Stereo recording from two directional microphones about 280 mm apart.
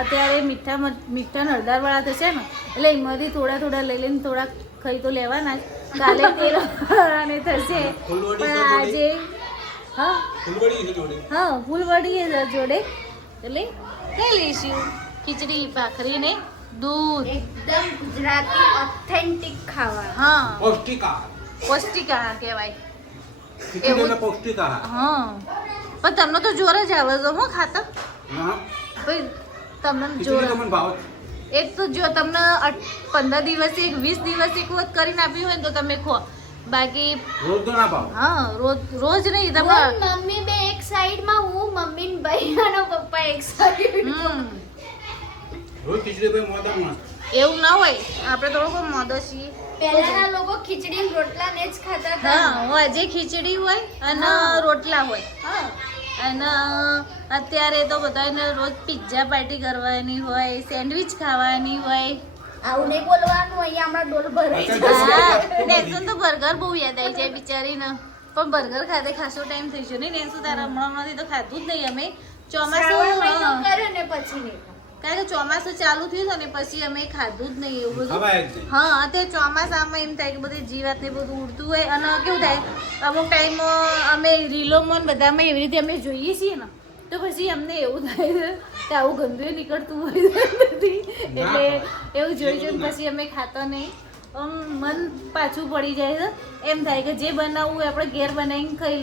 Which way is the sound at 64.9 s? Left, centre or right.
Centre.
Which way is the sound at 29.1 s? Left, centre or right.
Centre.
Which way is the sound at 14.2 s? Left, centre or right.
Right.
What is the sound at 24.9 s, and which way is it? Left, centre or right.
A woman's voice, centre.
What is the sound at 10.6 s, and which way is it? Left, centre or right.
A man's voice, left.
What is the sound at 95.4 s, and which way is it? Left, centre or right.
A woman's voice, centre.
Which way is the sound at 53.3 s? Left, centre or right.
Centre.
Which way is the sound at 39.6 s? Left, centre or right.
Centre.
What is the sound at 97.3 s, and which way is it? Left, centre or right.
A woman's voice, centre.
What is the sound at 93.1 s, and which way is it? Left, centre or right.
A woman's voice, centre.